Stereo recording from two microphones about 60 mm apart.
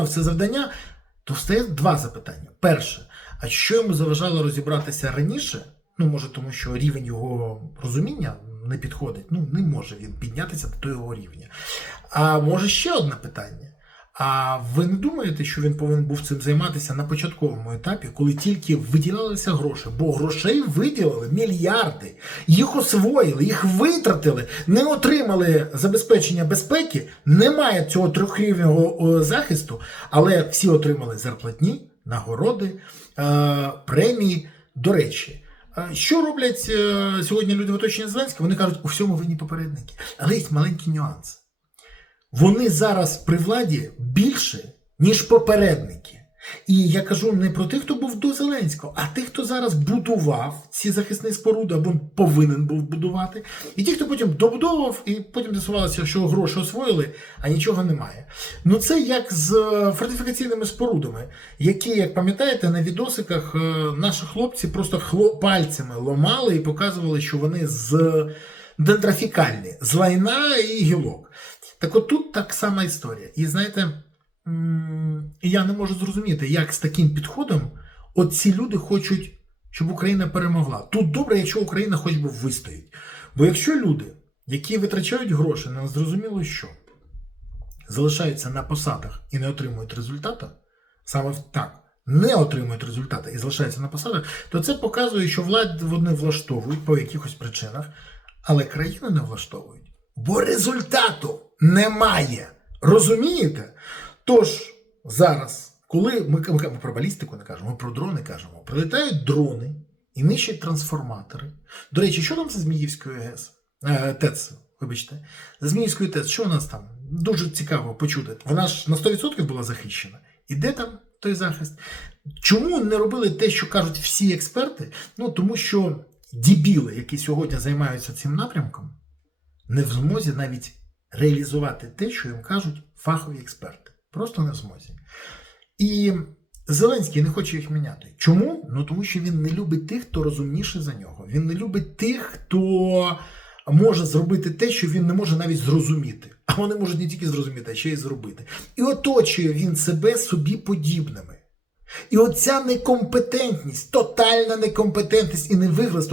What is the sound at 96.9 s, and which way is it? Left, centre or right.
Speech, right.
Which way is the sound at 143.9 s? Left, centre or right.
Right.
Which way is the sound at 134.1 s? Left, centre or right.
Right.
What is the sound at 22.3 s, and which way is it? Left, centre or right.
Speech, right.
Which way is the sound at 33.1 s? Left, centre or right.
Right.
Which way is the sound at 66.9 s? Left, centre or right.
Right.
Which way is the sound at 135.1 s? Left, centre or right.
Right.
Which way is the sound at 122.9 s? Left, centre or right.
Right.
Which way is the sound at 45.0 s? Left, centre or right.
Right.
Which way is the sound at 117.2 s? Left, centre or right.
Right.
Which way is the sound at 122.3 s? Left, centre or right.
Right.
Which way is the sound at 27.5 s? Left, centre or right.
Right.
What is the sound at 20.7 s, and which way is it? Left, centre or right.
Speech, right.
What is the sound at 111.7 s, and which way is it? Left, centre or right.
Speech, right.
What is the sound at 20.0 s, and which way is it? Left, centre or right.
Speech, right.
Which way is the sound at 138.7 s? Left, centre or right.
Right.